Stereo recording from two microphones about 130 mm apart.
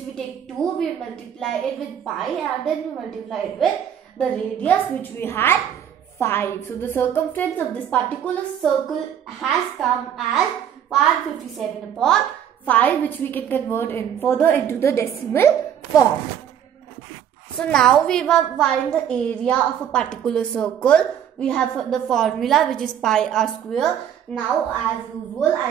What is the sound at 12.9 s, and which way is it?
A woman's voice, 15° left (ahead or behind).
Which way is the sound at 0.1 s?
5° left (ahead or behind).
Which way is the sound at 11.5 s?
5° left (ahead or behind).